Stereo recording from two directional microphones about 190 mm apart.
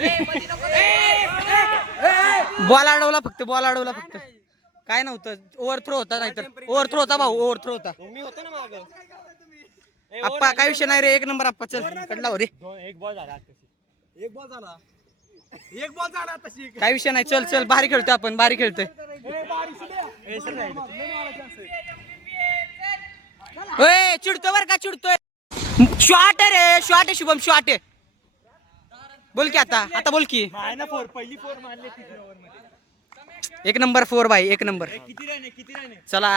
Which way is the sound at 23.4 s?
30° left (ahead or behind).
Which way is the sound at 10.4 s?
15° left (ahead or behind).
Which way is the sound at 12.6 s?
30° right (ahead or behind).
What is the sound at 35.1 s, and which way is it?
Speech, 60° left (ahead or behind).